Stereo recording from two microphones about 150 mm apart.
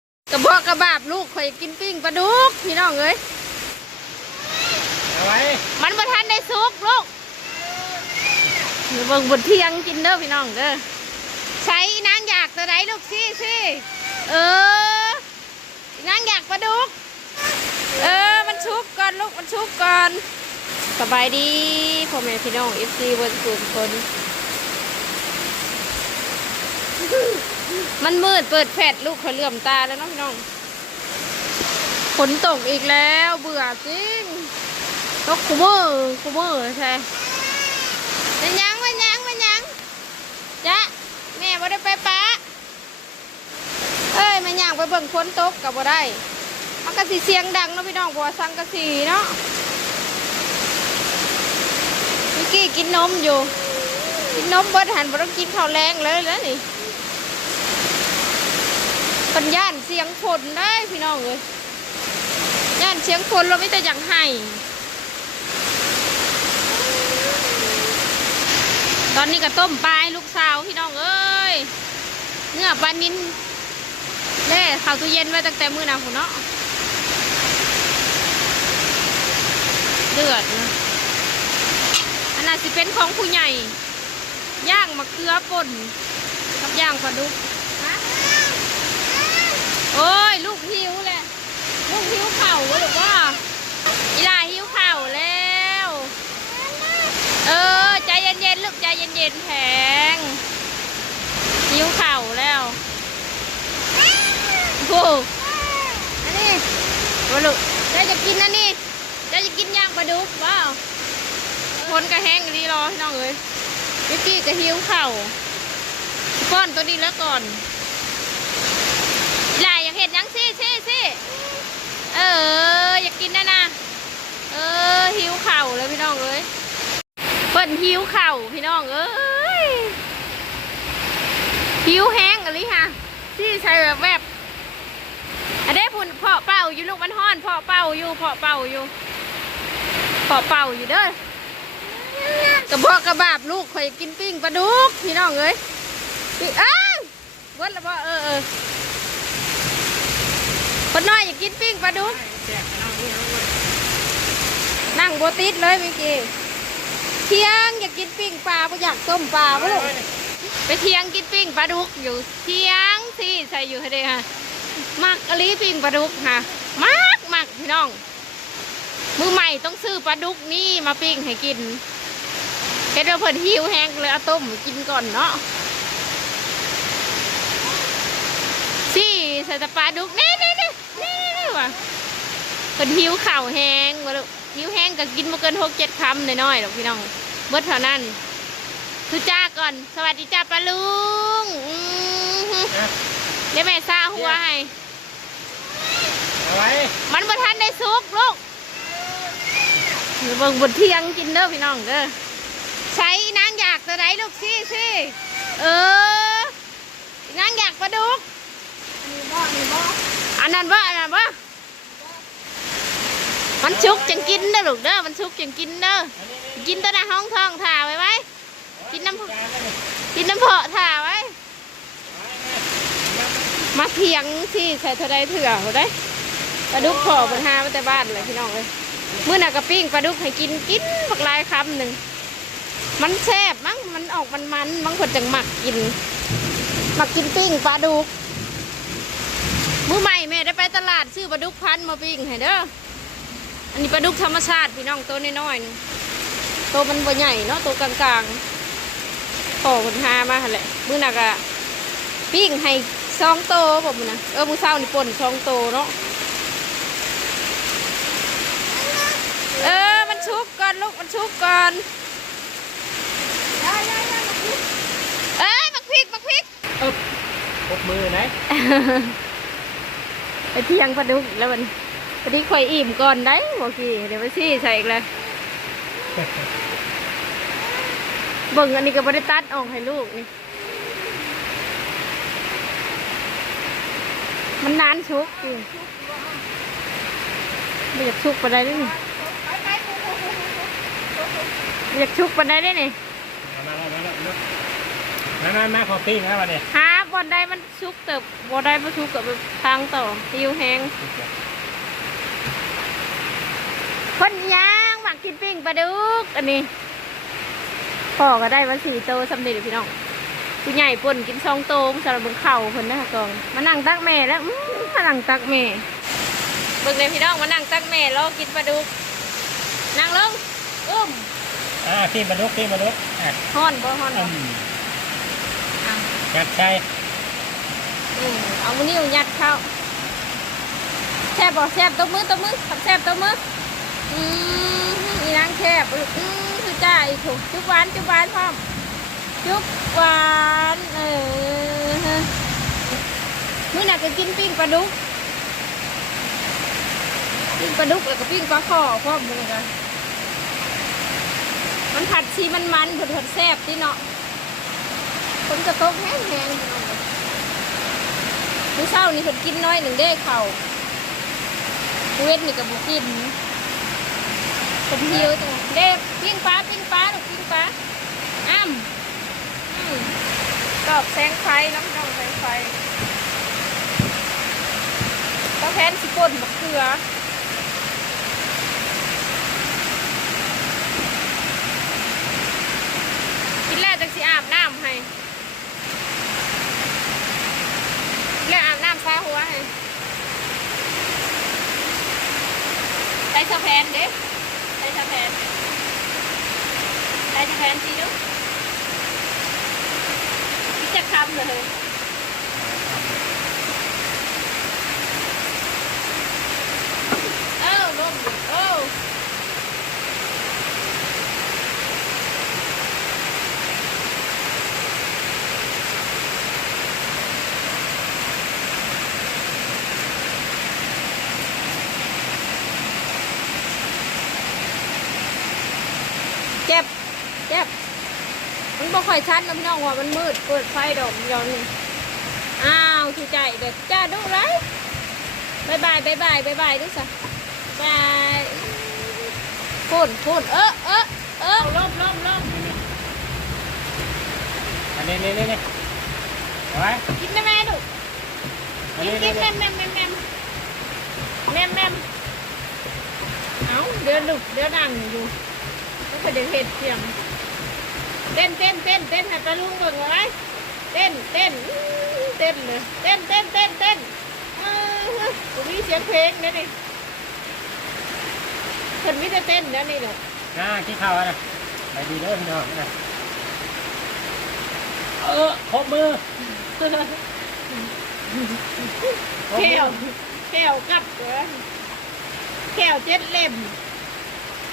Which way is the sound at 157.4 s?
5° right (ahead or behind).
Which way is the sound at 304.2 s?
20° right (ahead or behind).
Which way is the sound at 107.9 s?
20° right (ahead or behind).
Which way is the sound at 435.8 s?
25° left (ahead or behind).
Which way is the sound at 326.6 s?
50° right (ahead or behind).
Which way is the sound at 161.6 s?
10° right (ahead or behind).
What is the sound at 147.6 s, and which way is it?
Speech, 10° right (ahead or behind).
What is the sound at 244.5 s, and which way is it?
Speech, 5° left (ahead or behind).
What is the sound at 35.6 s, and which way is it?
Speech, 15° right (ahead or behind).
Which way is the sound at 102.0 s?
5° left (ahead or behind).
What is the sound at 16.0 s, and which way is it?
Speech, 10° right (ahead or behind).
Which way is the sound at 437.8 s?
35° left (ahead or behind).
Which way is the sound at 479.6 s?
50° right (ahead or behind).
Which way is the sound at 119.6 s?
5° right (ahead or behind).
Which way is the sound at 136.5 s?
Centre (ahead or behind).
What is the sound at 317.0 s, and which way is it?
Speech, centre (ahead or behind).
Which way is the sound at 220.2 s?
Centre (ahead or behind).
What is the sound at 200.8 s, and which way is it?
Speech, 15° right (ahead or behind).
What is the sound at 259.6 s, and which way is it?
Speech, 10° right (ahead or behind).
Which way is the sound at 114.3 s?
15° right (ahead or behind).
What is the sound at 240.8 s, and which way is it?
Speech, 20° left (ahead or behind).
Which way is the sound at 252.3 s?
5° right (ahead or behind).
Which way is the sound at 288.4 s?
25° right (ahead or behind).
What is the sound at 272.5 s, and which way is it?
Speech, 40° right (ahead or behind).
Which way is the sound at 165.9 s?
Centre (ahead or behind).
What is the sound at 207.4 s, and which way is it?
Speech, 10° right (ahead or behind).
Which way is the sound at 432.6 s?
25° left (ahead or behind).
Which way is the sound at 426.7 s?
25° left (ahead or behind).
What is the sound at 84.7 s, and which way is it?
Speech, 5° left (ahead or behind).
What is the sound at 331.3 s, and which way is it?
Speech, 20° left (ahead or behind).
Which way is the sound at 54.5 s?
5° right (ahead or behind).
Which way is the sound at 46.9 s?
5° right (ahead or behind).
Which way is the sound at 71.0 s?
Centre (ahead or behind).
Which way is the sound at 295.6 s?
50° left (ahead or behind).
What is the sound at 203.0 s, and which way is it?
Speech, centre (ahead or behind).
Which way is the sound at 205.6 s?
5° right (ahead or behind).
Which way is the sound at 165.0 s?
20° left (ahead or behind).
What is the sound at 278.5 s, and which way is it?
Speech, 15° right (ahead or behind).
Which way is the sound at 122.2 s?
Centre (ahead or behind).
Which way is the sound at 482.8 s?
55° right (ahead or behind).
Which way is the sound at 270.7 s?
20° right (ahead or behind).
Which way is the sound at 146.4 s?
20° right (ahead or behind).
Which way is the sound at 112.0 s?
10° left (ahead or behind).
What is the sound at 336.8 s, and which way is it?
Speech, 25° left (ahead or behind).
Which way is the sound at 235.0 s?
5° right (ahead or behind).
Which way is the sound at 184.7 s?
10° right (ahead or behind).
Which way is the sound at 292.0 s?
15° right (ahead or behind).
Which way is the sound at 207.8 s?
5° right (ahead or behind).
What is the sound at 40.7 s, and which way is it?
Speech, 10° right (ahead or behind).